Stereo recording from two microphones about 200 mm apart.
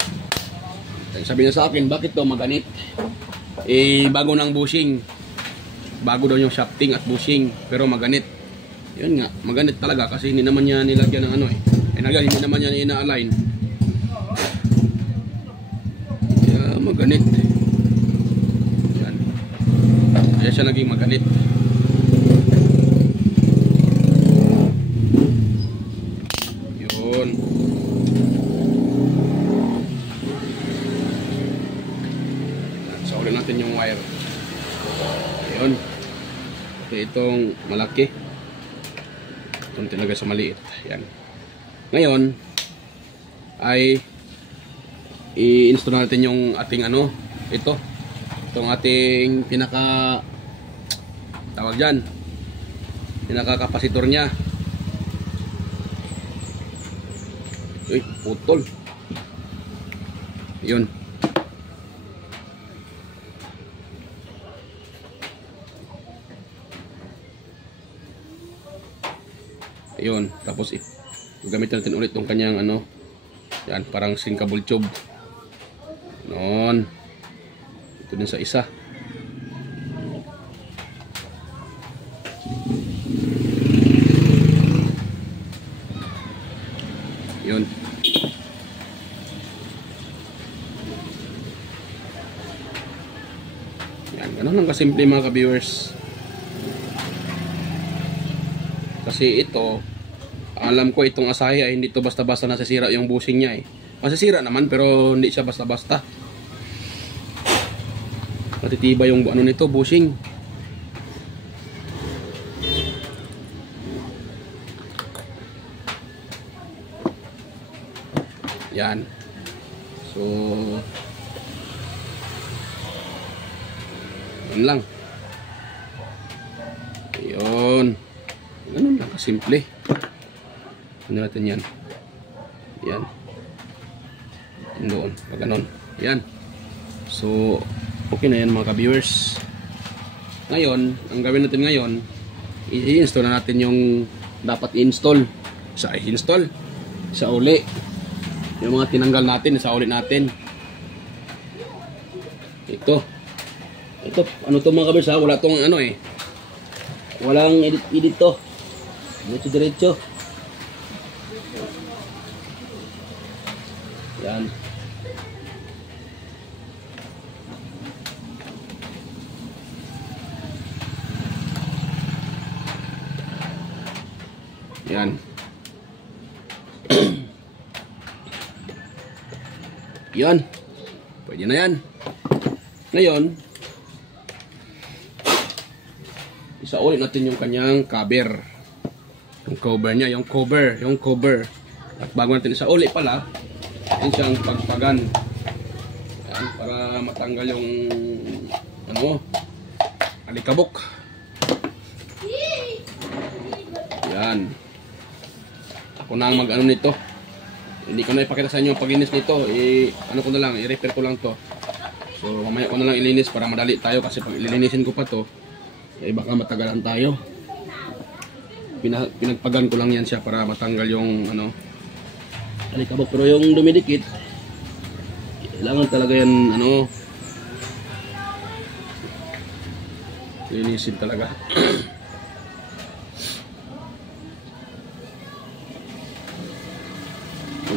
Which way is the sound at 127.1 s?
55° right (ahead or behind).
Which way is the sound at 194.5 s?
60° right (ahead or behind).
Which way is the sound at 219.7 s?
55° right (ahead or behind).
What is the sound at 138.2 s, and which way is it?
Speech, 40° right (ahead or behind).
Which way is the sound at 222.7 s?
40° right (ahead or behind).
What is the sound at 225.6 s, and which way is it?
Speech, 35° right (ahead or behind).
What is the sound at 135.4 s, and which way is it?
A man's voice, 60° right (ahead or behind).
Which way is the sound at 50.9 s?
60° right (ahead or behind).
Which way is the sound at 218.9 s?
25° right (ahead or behind).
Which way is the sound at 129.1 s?
60° right (ahead or behind).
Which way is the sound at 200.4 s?
55° right (ahead or behind).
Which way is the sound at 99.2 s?
60° right (ahead or behind).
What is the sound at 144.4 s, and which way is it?
Speech, 25° right (ahead or behind).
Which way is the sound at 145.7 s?
55° right (ahead or behind).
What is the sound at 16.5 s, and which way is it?
Vehicle, 55° right (ahead or behind).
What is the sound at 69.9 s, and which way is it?
Speech, 60° right (ahead or behind).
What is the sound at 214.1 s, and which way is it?
Speech, 60° right (ahead or behind).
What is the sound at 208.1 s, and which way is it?
Speech, 55° right (ahead or behind).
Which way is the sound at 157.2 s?
40° right (ahead or behind).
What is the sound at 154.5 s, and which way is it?
Speech, 35° right (ahead or behind).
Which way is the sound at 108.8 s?
55° right (ahead or behind).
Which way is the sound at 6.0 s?
65° right (ahead or behind).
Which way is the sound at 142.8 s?
55° right (ahead or behind).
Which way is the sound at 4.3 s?
55° right (ahead or behind).